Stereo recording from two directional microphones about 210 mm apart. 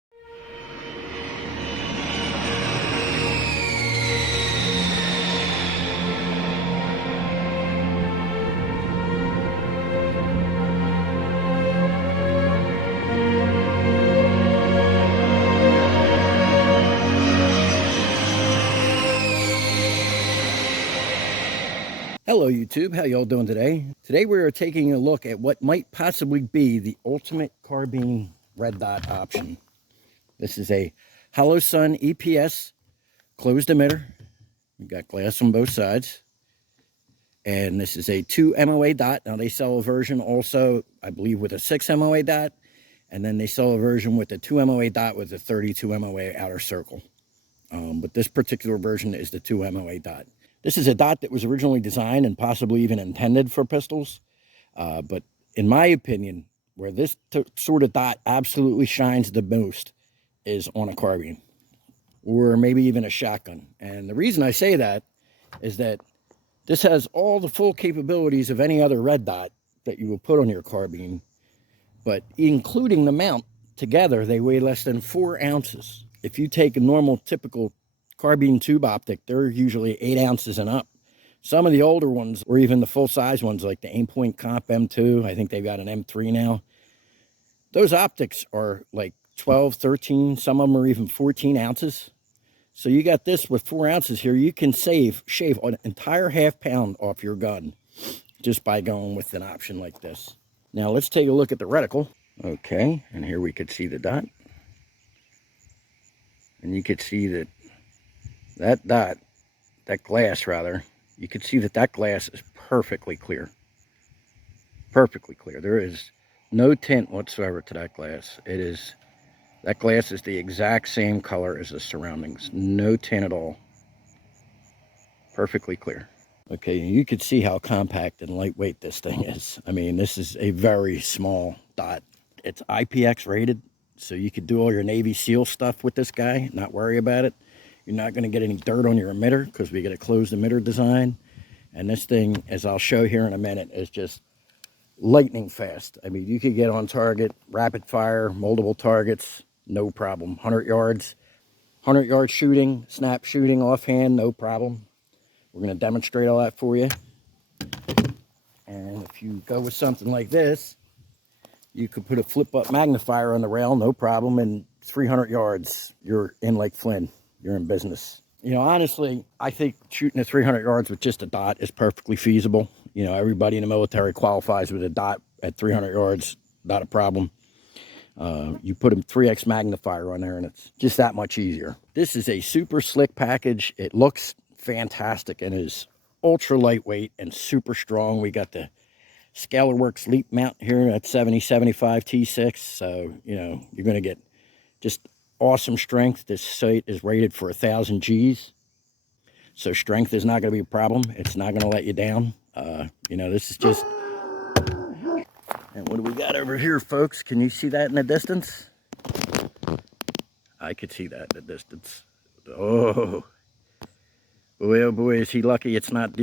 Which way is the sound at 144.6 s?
15° left (ahead or behind).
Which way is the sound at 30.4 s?
45° right (ahead or behind).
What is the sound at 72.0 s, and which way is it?
Speech, 50° right (ahead or behind).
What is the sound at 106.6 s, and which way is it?
Speech, 10° left (ahead or behind).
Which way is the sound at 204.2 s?
65° left (ahead or behind).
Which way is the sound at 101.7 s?
10° left (ahead or behind).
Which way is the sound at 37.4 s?
45° right (ahead or behind).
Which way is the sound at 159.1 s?
45° right (ahead or behind).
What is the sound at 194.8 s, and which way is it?
Speech, 30° left (ahead or behind).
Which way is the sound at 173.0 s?
30° left (ahead or behind).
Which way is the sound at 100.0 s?
35° right (ahead or behind).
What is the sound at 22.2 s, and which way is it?
Speech, 40° right (ahead or behind).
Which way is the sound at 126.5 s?
30° left (ahead or behind).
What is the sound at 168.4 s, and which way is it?
Speech, 40° right (ahead or behind).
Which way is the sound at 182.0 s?
40° left (ahead or behind).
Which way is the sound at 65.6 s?
55° right (ahead or behind).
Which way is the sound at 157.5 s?
10° left (ahead or behind).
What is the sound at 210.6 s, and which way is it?
Speech, 5° left (ahead or behind).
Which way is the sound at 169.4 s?
Centre (ahead or behind).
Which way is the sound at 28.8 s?
50° right (ahead or behind).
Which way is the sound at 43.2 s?
45° right (ahead or behind).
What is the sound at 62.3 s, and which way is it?
Speech, 50° right (ahead or behind).